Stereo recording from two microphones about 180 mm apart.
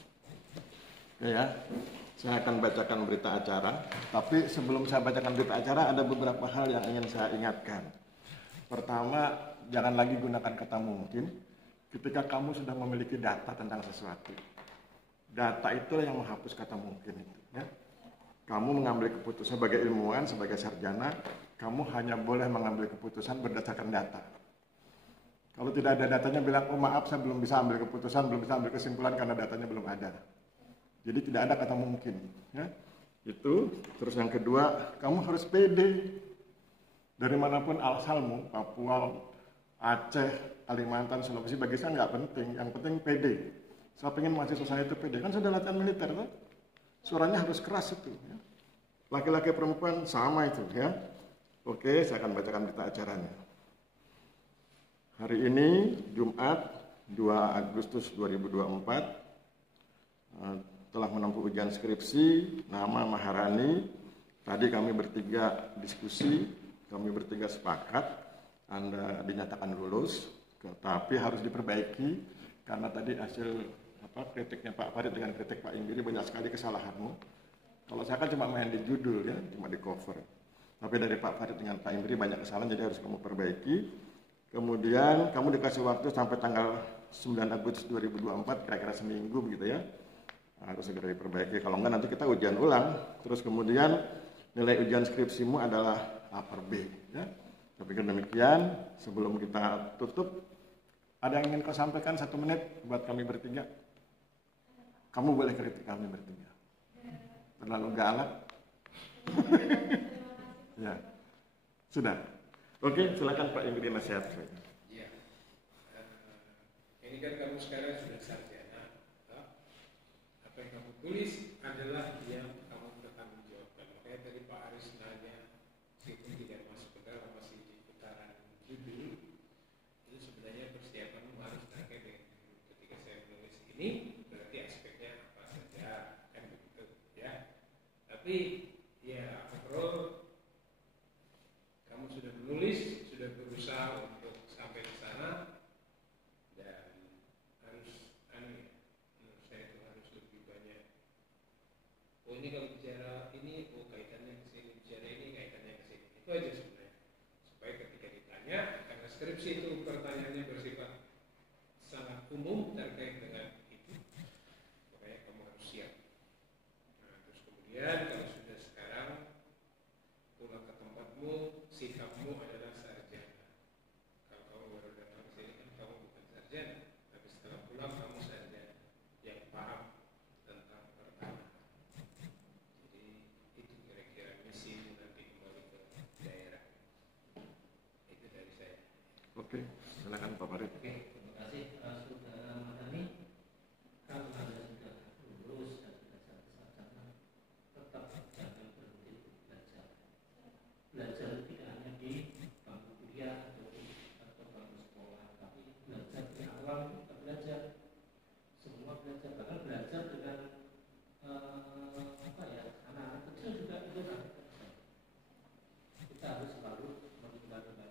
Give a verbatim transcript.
Ya, saya akan bacakan berita acara. Tapi sebelum saya bacakan berita acara, ada beberapa hal yang ingin saya ingatkan. Pertama, jangan lagi gunakan kata mungkin ketika kamu sudah memiliki data tentang sesuatu. Data itulah yang menghapus kata mungkin itu. Ya. Kamu mengambil keputusan sebagai ilmuwan, sebagai sarjana, kamu hanya boleh mengambil keputusan berdasarkan data. Kalau tidak ada datanya, bilang, oh maaf saya belum bisa ambil keputusan, belum bisa ambil kesimpulan karena datanya belum ada. Jadi tidak ada kata mungkin. Ya. Itu. Terus yang kedua, kamu harus pede. Dari manapun asalmu, Papua, Aceh, Kalimantan, Sulawesi, bagi saya nggak penting. Yang penting pede. Saya pengen mahasiswa saya itu pede. Kan sudah latihan militer, kan? Suaranya harus keras itu. Ya. Laki-laki perempuan sama itu. Ya. Oke, saya akan bacakan berita acaranya. Hari ini, Jumat, dua Agustus dua ribu dua puluh empat, telah menempuh ujian skripsi, nama Maharani. Tadi kami bertiga diskusi, kami bertiga sepakat, Anda dinyatakan lulus, tapi harus diperbaiki, karena tadi hasil apa, kritiknya Pak Farid dengan kritik Pak Imbiri banyak sekali kesalahanmu. Kalau saya kan cuma main di judul, ya, cuma di cover. Tapi dari Pak Farid dengan Pak Imbiri banyak kesalahan, jadi harus kamu perbaiki. Kemudian kamu dikasih waktu sampai tanggal sembilan Agustus dua ribu dua puluh empat, kira-kira seminggu begitu ya. Harus segera diperbaiki, kalau enggak nanti kita ujian ulang. Terus kemudian nilai ujian skripsimu adalah A per B. Ya. Saya pikir demikian. Sebelum kita tutup, ada yang ingin kau sampaikan satu menit buat kami bertiga? Kamu boleh kritik kami bertiga. Terlalu galak. Ya, sudah. Oke, silakan Pak Imbiri nasihat saya. Iya. Uh, ini kan kamu sekarang sudah sarjana. Apa yang kamu tulis adalah yang kamu bertanggung jawabkan. Makanya tadi Pak Aris nanya, meskipun tidak masuk ke dalam, masih di putaran judul, itu sebenarnya persiapanmu harus terkait dengan ketika saya menulis ini, berarti aspeknya apa saja, kan begitu, ya. Tapi ya overall kamu sudah menulis, sudah berusaha untuk sampai ke sana, dan harus, anu ya, menurut saya itu harus lebih banyak. Oh ini kalau bicara ini, oh kaitannya ke sini, bicara ini kaitannya ke sini. Itu aja sebenarnya. Supaya ketika ditanya, karena skripsi itu pertanyaannya bersifat sangat umum terkait dengan itu, makanya kamu harus siap. Nah, terus kemudian kalau sudah sekarang pulang ke tempatmu, sikapmu adalah sarjana. Kalau kamu baru datang ke sini kan kamu bukan sarjana, tapi setelah pulang kamu sarjana yang paham tentang pertanahan. Jadi itu kira-kira misimu nanti kembali ke daerah. Itu dari saya. Oke, silakan Pak Farid. Oke, terima kasih uh, Saudara Madani. Kalau Anda sudah lulus dan sudah sarjana, tetap jangan berhenti belajar. Belajar tidak hanya di bangku kuliah atau atau bangku sekolah, tapi belajar di awal kita belajar, semua belajar, bahkan belajar dengan uh, apa ya, anak-anak kecil juga itu kan kita harus selalu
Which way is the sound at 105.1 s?
15° left (ahead or behind).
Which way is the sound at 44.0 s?
15° left (ahead or behind).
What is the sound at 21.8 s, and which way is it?
A man's voice, 10° left (ahead or behind).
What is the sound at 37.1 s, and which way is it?
A man's voice, 15° left (ahead or behind).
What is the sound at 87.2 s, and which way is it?
A man's voice, 15° left (ahead or behind).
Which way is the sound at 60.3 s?
20° left (ahead or behind).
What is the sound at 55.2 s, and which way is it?
A man's voice, 10° left (ahead or behind).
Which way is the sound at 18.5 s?
10° left (ahead or behind).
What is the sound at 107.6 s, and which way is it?
A man's voice, 15° left (ahead or behind).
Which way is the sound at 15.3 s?
10° left (ahead or behind).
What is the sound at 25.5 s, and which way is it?
A man's voice, 15° left (ahead or behind).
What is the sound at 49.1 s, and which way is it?
A man's voice, 15° left (ahead or behind).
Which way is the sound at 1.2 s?
20° left (ahead or behind).